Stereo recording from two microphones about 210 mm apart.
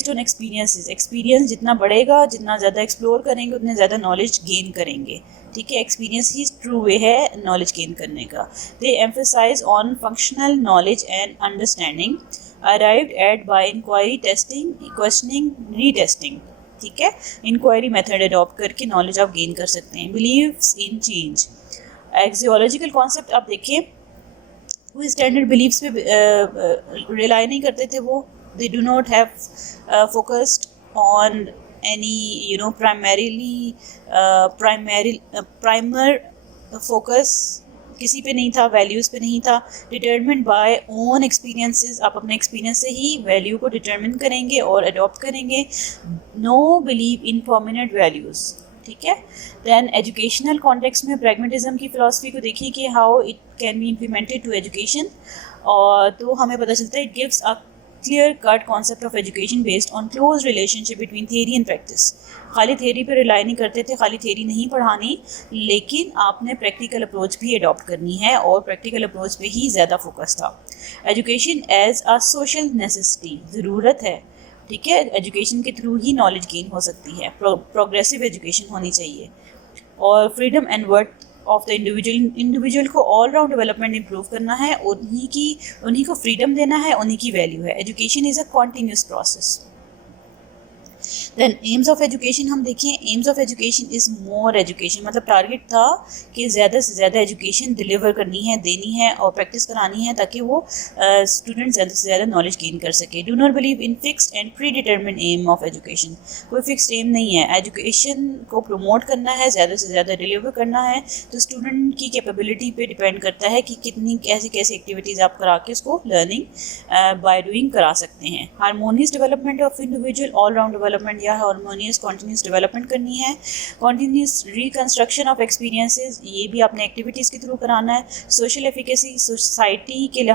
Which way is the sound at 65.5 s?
30° right (ahead or behind).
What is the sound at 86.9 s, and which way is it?
A woman's voice, 30° right (ahead or behind).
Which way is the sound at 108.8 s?
30° right (ahead or behind).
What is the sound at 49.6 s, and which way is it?
A woman's voice, 30° right (ahead or behind).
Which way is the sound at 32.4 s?
35° right (ahead or behind).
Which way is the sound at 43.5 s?
30° right (ahead or behind).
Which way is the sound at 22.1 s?
30° right (ahead or behind).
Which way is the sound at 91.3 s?
35° right (ahead or behind).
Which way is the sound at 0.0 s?
30° right (ahead or behind).